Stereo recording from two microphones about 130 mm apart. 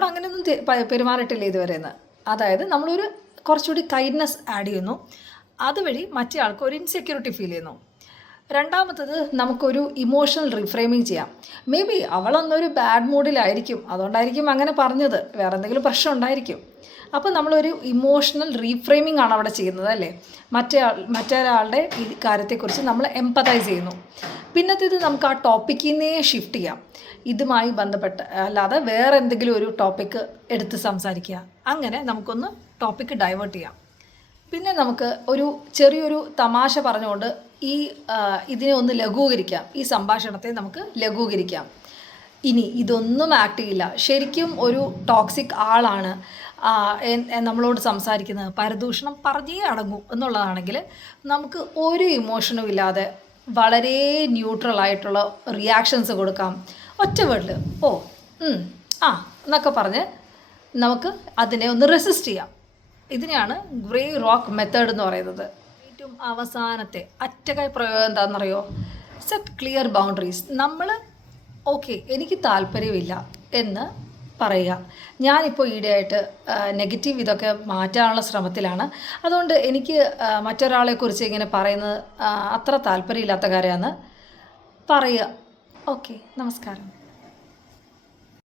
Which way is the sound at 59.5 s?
10° right (ahead or behind).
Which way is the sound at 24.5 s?
15° right (ahead or behind).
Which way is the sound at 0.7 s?
15° right (ahead or behind).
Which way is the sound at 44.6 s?
15° right (ahead or behind).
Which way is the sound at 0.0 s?
15° right (ahead or behind).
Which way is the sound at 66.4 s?
15° right (ahead or behind).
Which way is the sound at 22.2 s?
15° right (ahead or behind).